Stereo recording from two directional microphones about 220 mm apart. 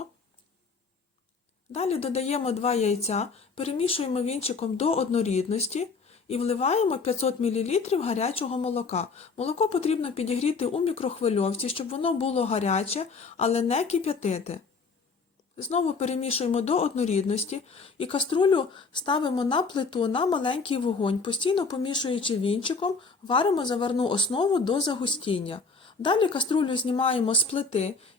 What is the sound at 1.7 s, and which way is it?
Speech, 30° left (ahead or behind).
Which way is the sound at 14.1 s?
30° left (ahead or behind).